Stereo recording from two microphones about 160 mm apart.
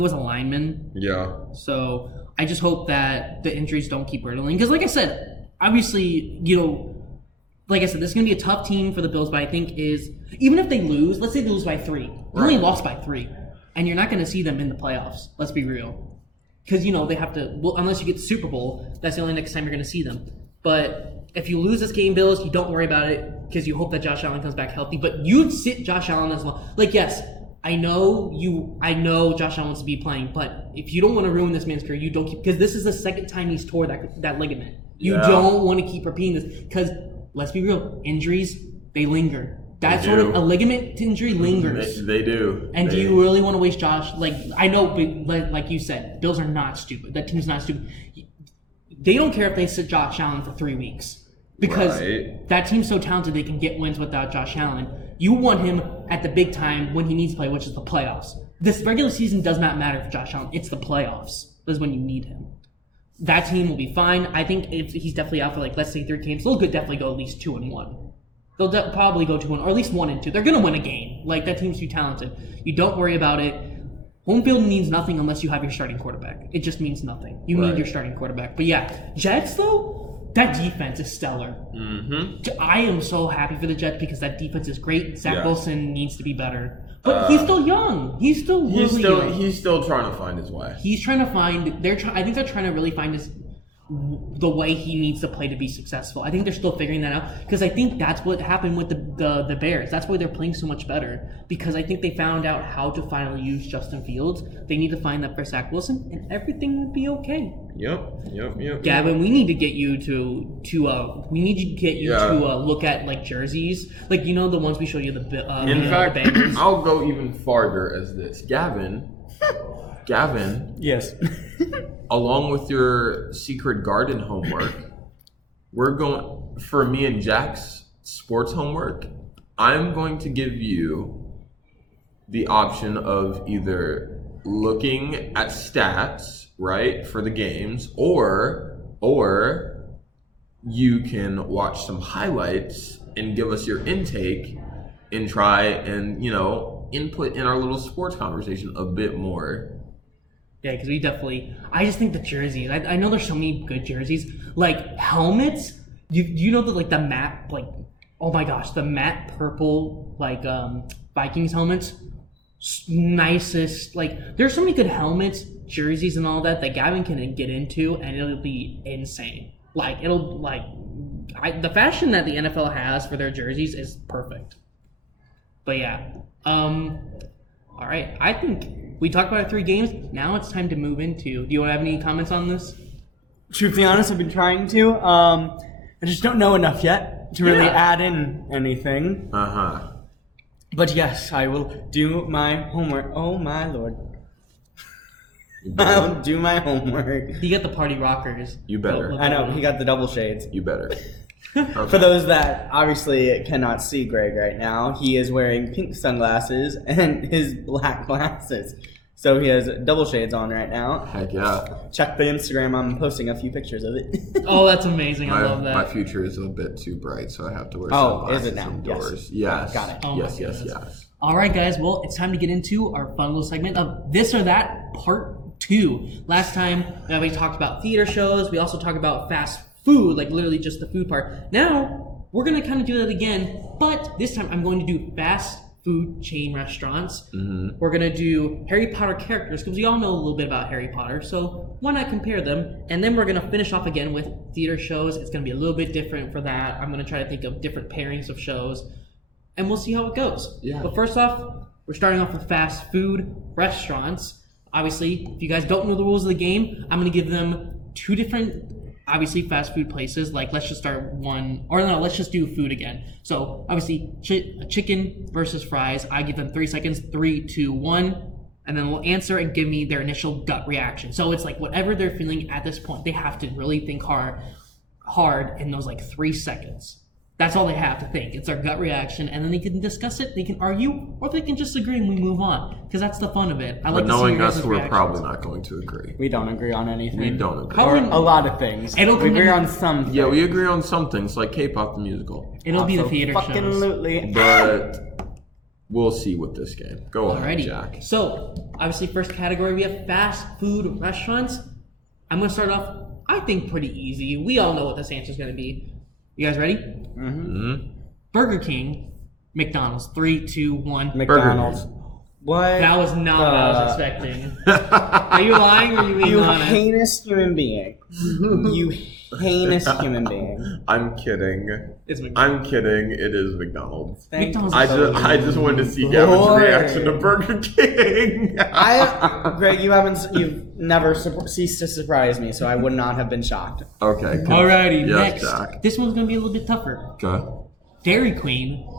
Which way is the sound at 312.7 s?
60° right (ahead or behind).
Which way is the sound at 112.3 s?
60° right (ahead or behind).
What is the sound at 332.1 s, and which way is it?
Speech, 20° left (ahead or behind).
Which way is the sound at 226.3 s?
60° right (ahead or behind).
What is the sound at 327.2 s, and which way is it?
Speech, 10° right (ahead or behind).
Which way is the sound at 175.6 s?
60° right (ahead or behind).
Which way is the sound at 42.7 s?
50° right (ahead or behind).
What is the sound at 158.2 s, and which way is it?
Speech, 60° right (ahead or behind).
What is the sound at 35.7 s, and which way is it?
A man's voice, 55° right (ahead or behind).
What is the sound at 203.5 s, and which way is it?
Speech, 30° left (ahead or behind).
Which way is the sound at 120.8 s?
25° left (ahead or behind).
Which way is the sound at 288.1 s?
20° left (ahead or behind).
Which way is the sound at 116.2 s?
20° left (ahead or behind).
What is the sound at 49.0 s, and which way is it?
Speech, 60° right (ahead or behind).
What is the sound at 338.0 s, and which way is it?
Speech, 55° right (ahead or behind).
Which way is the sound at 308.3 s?
55° right (ahead or behind).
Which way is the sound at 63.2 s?
60° right (ahead or behind).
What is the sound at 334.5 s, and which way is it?
Speech, 60° right (ahead or behind).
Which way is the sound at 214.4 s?
55° right (ahead or behind).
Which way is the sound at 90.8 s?
60° right (ahead or behind).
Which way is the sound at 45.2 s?
55° right (ahead or behind).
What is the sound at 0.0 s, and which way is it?
Speech, 60° right (ahead or behind).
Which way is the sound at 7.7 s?
60° right (ahead or behind).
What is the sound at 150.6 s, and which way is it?
Speech, 60° right (ahead or behind).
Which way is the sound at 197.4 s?
55° right (ahead or behind).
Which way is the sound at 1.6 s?
60° right (ahead or behind).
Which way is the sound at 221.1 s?
60° right (ahead or behind).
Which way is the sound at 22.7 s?
55° right (ahead or behind).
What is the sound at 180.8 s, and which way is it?
Speech, 60° right (ahead or behind).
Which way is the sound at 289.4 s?
20° left (ahead or behind).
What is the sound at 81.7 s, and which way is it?
Speech, 15° right (ahead or behind).